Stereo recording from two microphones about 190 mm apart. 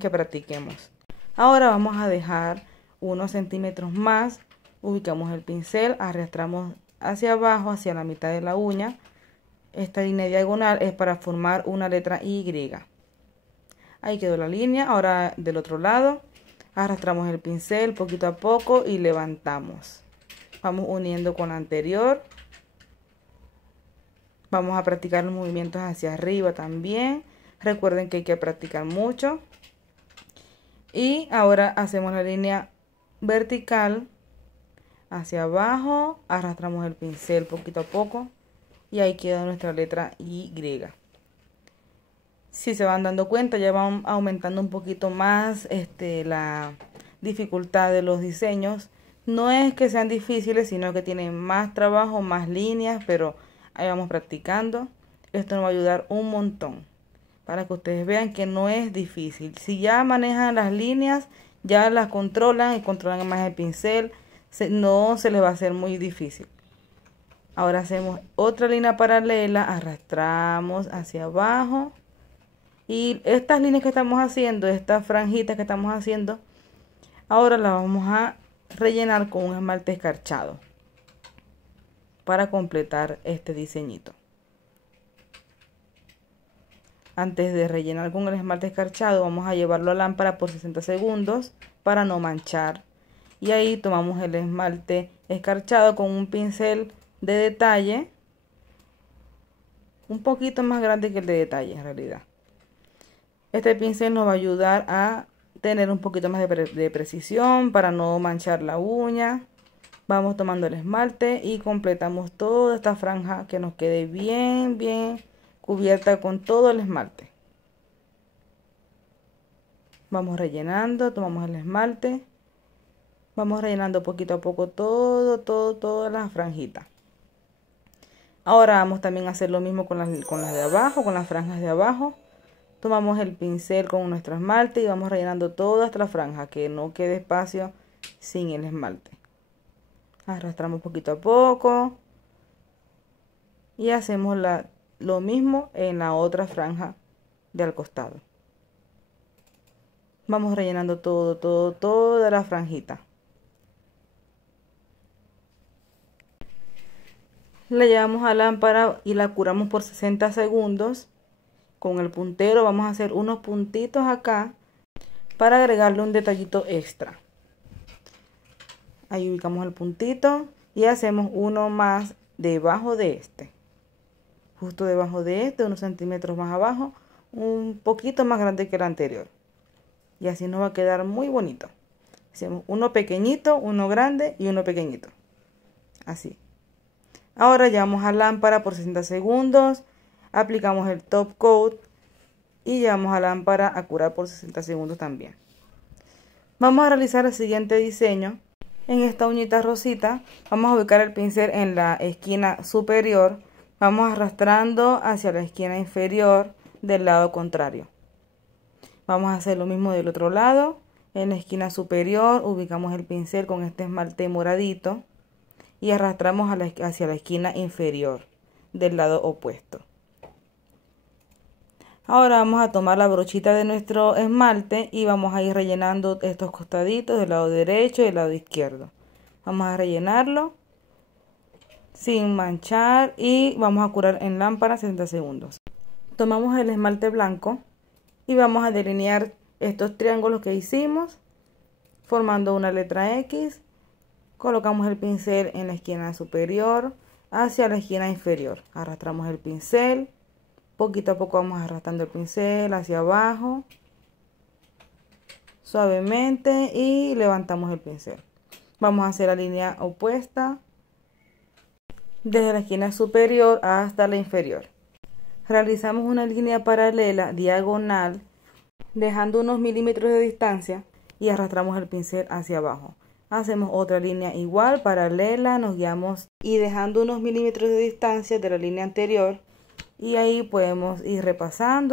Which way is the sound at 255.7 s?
30° left (ahead or behind).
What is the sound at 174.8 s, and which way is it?
Speech, 20° left (ahead or behind).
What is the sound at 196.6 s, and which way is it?
Speech, 15° left (ahead or behind).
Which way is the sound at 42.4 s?
20° left (ahead or behind).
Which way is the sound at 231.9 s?
30° left (ahead or behind).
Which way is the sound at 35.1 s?
20° left (ahead or behind).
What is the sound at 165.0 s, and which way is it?
Speech, 25° left (ahead or behind).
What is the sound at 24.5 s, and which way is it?
Speech, 20° left (ahead or behind).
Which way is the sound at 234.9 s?
30° left (ahead or behind).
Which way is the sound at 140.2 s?
25° left (ahead or behind).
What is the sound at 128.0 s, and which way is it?
A woman's voice, 25° left (ahead or behind).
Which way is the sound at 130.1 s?
Centre (ahead or behind).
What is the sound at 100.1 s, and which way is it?
Speech, 20° left (ahead or behind).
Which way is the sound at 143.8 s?
25° left (ahead or behind).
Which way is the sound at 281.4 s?
25° left (ahead or behind).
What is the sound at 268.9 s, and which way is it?
Speech, 20° left (ahead or behind).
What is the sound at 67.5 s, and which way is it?
Speech, 25° left (ahead or behind).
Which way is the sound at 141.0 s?
20° left (ahead or behind).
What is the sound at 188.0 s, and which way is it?
Speech, 15° left (ahead or behind).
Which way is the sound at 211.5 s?
25° left (ahead or behind).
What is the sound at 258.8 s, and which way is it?
Speech, 30° left (ahead or behind).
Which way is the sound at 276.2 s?
15° left (ahead or behind).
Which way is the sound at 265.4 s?
25° left (ahead or behind).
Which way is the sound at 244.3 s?
25° left (ahead or behind).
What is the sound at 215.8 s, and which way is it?
Speech, 30° left (ahead or behind).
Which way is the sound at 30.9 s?
20° left (ahead or behind).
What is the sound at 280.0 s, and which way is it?
Speech, 30° left (ahead or behind).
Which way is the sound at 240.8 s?
5° left (ahead or behind).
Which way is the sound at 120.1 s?
25° left (ahead or behind).